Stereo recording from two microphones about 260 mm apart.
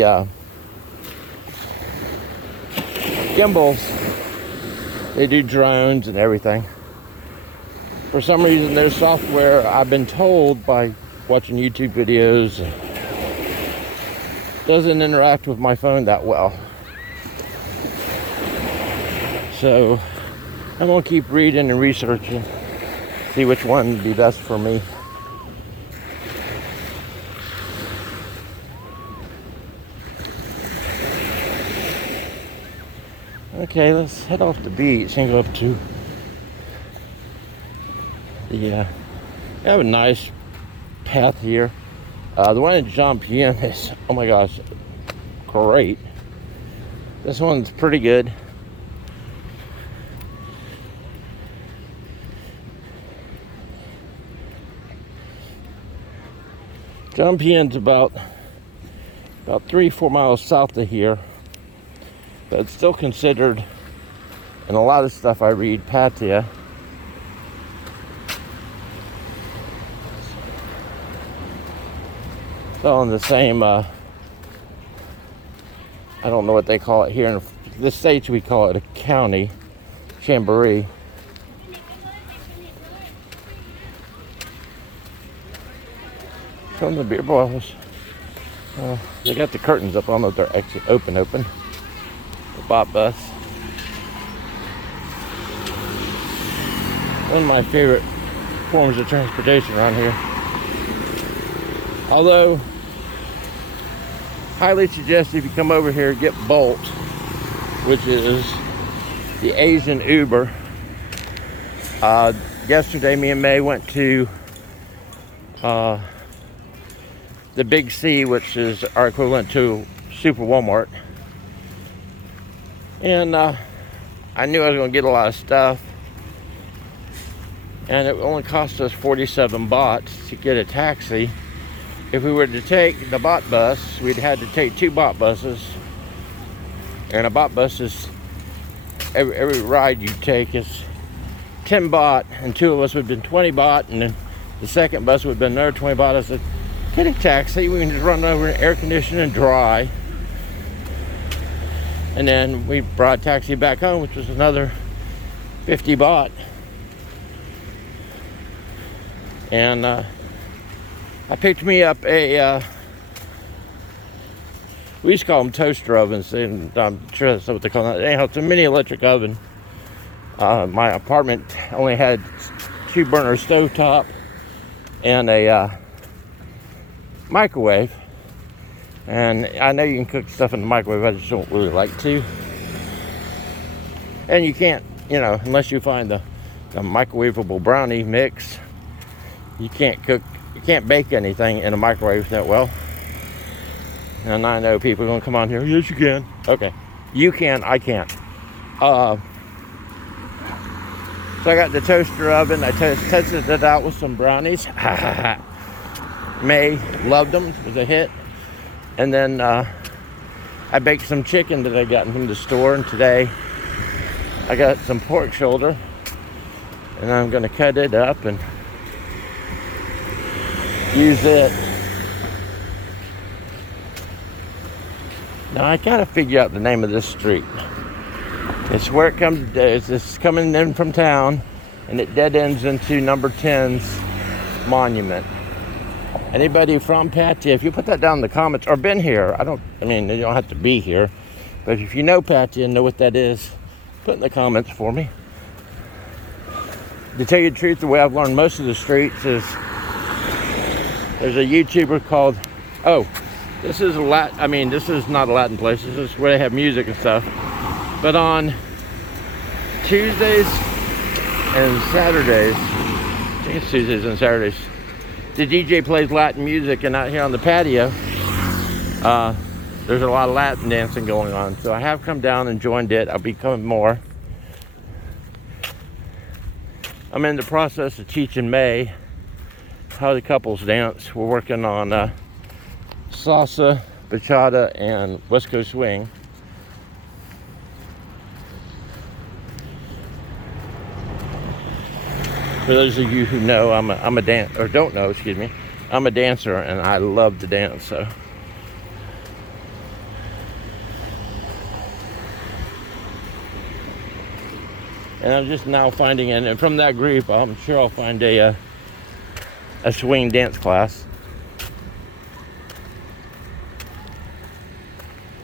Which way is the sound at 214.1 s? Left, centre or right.
Left.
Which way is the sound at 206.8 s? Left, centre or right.
Left.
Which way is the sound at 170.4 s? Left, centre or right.
Centre.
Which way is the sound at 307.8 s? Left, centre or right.
Right.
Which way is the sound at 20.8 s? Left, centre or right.
Centre.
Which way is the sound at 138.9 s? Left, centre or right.
Centre.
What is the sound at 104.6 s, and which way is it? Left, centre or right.
Speech, centre.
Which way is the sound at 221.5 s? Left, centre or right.
Left.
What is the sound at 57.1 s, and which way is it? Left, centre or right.
Speech, centre.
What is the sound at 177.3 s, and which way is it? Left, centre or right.
Speech, centre.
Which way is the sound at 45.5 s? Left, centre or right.
Right.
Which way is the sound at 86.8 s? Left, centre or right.
Centre.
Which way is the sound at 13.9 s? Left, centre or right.
Right.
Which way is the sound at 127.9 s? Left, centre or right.
Centre.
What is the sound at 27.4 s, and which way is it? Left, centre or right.
Boat, centre.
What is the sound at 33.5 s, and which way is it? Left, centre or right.
Speech, centre.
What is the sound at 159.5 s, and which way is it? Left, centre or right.
Speech, centre.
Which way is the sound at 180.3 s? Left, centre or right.
Centre.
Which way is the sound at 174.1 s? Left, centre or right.
Left.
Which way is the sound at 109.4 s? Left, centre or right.
Centre.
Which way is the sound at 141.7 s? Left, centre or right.
Centre.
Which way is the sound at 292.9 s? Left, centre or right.
Right.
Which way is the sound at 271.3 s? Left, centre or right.
Centre.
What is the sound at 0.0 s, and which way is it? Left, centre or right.
Speech, centre.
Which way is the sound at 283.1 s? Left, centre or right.
Centre.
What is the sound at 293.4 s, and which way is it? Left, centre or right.
Speech, centre.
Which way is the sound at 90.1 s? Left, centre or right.
Centre.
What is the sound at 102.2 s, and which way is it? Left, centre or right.
Speech, right.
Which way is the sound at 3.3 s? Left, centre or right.
Centre.